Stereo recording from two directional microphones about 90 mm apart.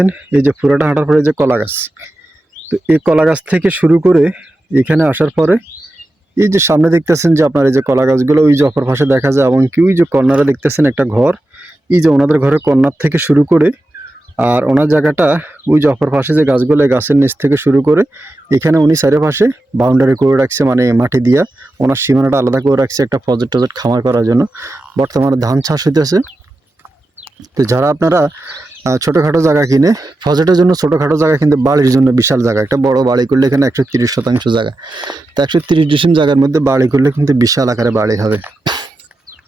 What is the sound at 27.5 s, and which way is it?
Speech, 35° right (ahead or behind).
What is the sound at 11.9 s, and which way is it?
Speech, 5° right (ahead or behind).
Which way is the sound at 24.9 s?
45° right (ahead or behind).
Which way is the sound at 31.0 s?
30° right (ahead or behind).